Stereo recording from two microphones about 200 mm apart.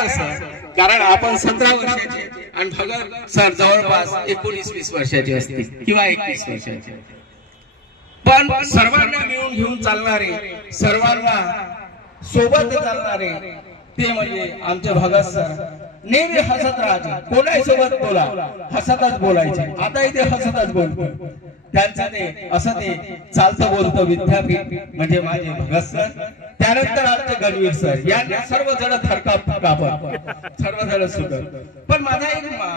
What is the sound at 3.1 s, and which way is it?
A man's voice, 55° right (ahead or behind).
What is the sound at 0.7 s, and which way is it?
A man's voice, 35° left (ahead or behind).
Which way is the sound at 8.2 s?
55° right (ahead or behind).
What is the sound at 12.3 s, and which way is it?
A man's voice, 40° left (ahead or behind).